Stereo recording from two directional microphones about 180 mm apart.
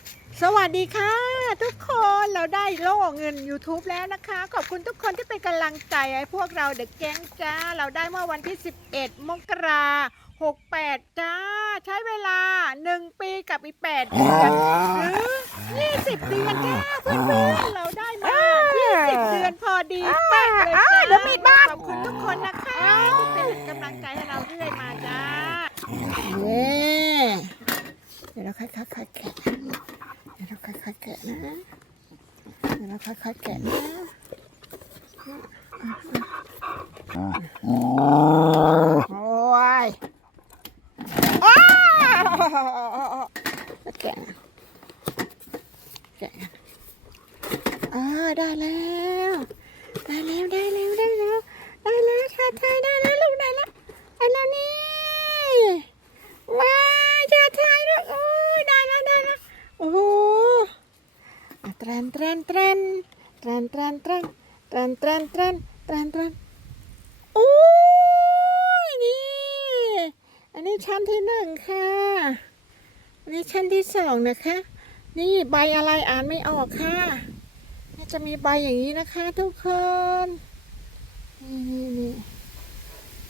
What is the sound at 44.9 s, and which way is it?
Patter, 15° left (ahead or behind).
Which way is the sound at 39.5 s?
50° right (ahead or behind).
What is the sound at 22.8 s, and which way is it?
Music, 20° right (ahead or behind).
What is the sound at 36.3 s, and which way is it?
Dog, 5° right (ahead or behind).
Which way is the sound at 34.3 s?
35° right (ahead or behind).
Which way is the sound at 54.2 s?
20° right (ahead or behind).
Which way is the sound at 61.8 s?
25° right (ahead or behind).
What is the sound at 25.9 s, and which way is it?
Dog, 30° right (ahead or behind).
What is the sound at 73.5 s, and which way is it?
Speech, 35° right (ahead or behind).